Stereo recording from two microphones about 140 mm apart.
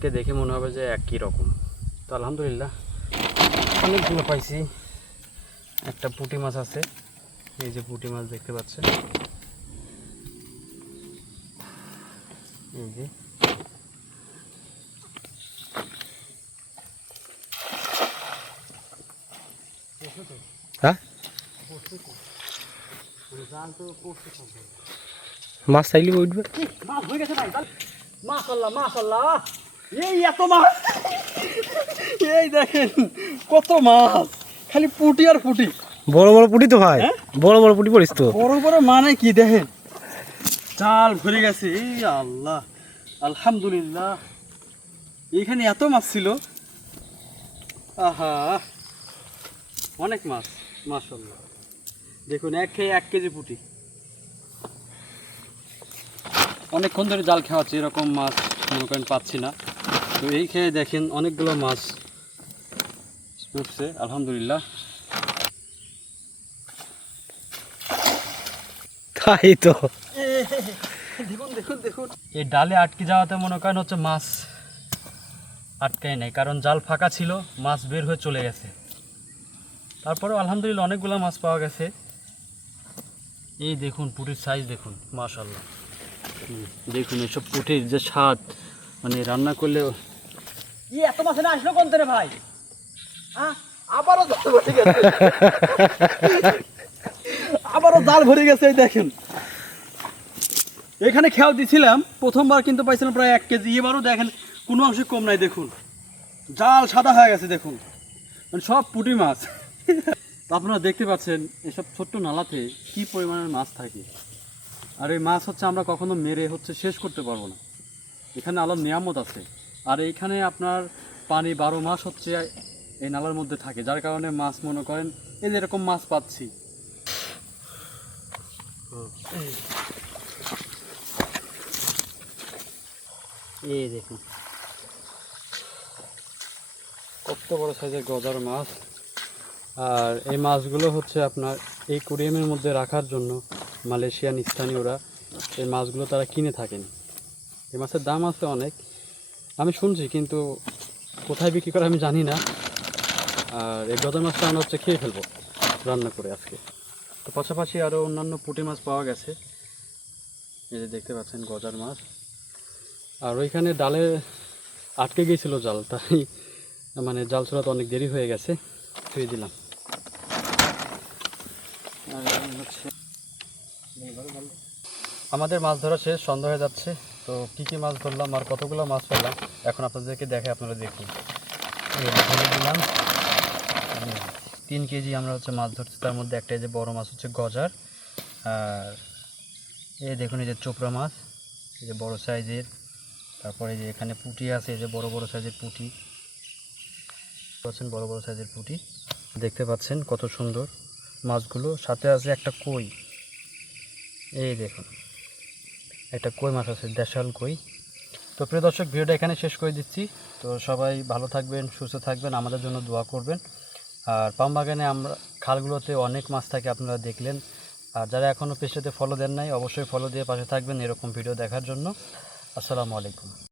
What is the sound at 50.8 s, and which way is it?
Speech, 20° right (ahead or behind).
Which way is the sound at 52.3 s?
10° right (ahead or behind).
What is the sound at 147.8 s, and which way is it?
Speech, 5° right (ahead or behind).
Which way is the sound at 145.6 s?
10° right (ahead or behind).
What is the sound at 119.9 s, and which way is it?
Speech, 35° right (ahead or behind).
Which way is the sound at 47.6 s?
15° right (ahead or behind).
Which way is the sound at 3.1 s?
45° right (ahead or behind).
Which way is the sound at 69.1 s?
5° right (ahead or behind).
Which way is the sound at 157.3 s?
10° right (ahead or behind).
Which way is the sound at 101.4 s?
15° right (ahead or behind).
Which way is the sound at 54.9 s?
15° right (ahead or behind).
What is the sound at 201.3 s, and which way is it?
Speech, 25° right (ahead or behind).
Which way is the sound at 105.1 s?
15° right (ahead or behind).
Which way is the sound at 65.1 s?
15° right (ahead or behind).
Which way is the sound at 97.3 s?
25° right (ahead or behind).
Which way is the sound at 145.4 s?
Centre (ahead or behind).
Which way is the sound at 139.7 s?
15° right (ahead or behind).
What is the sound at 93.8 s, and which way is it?
Speech, 30° right (ahead or behind).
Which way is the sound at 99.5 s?
10° right (ahead or behind).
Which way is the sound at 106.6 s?
15° right (ahead or behind).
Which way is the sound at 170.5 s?
20° left (ahead or behind).